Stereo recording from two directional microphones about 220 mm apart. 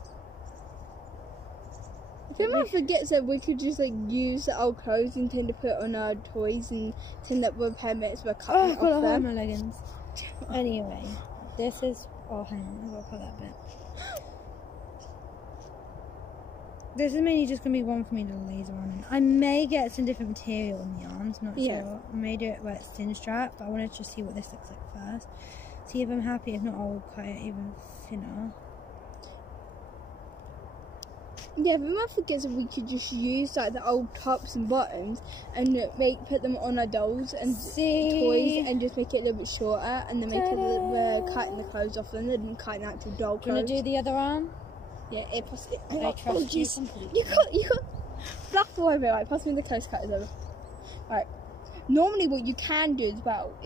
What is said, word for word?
Someone forgets that we could just like use our clothes and tend to put on our toys and tend that we're permits we're cutting oh, off them. My leggings. Anyway, this is oh hang on, I've got to cut that bit. This is mainly just gonna be one for me to laser on. I may get some different material in the arms, not yeah. sure. I may do it where it's thin strap, but I want to just see what this looks like first. See if I'm happy. If not, I'll cut it even thinner. Yeah, but my forgets that we could just use like the old tops and bottoms and make put them on our dolls and See? toys and just make it a little bit shorter and then make it we're cutting the clothes off and then cutting out to doll clothes. Gonna do the other arm? Yeah, it possibly. I, I trust you completely. You got you got fluff all over. Right, pass me the close cutters over. Right. Normally, what you can do as well.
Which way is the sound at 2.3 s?
15° right (ahead or behind).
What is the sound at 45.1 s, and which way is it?
Speech, 20° right (ahead or behind).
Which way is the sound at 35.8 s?
15° right (ahead or behind).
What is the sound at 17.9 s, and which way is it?
A woman's voice, 10° left (ahead or behind).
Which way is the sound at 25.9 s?
10° left (ahead or behind).